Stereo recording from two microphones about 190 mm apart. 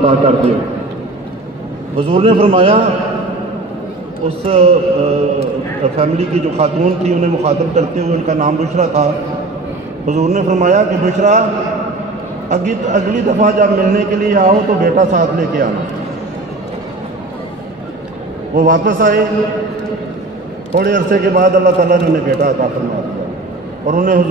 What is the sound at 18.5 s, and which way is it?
A man's voice, 45° right (ahead or behind).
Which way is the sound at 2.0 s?
30° right (ahead or behind).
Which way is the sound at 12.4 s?
40° right (ahead or behind).